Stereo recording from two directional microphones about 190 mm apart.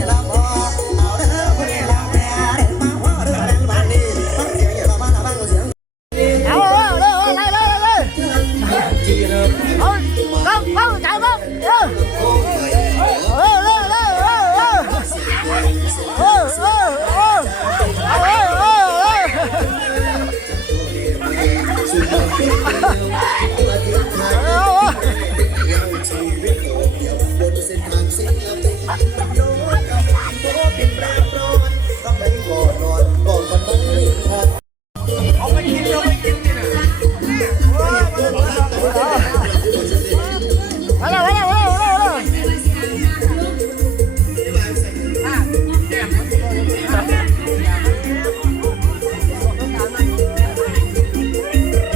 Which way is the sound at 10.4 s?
10° left (ahead or behind).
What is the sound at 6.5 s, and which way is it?
Music, 15° left (ahead or behind).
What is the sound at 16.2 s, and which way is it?
Music, 20° left (ahead or behind).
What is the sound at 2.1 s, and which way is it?
Music, 15° left (ahead or behind).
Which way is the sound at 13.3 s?
25° left (ahead or behind).